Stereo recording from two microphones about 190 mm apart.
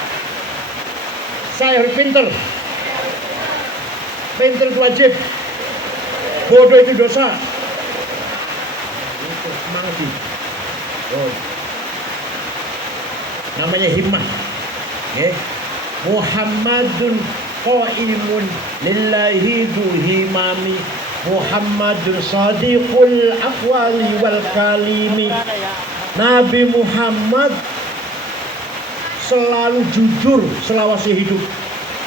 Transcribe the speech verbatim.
Saya harus pinter. Pinter itu wajib. Bodoh itu dosa. Itu semangat. Oh. Namanya himmah. Okay. Muhammadun qaimun lillahi du himami. Muhammadun sadiqul aqwali wal kalimi. Nabi Muhammad selalu jujur selawase hidup.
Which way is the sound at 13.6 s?
15° right (ahead or behind).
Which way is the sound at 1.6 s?
15° right (ahead or behind).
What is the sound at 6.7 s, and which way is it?
Speech, 15° right (ahead or behind).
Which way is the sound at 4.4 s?
15° right (ahead or behind).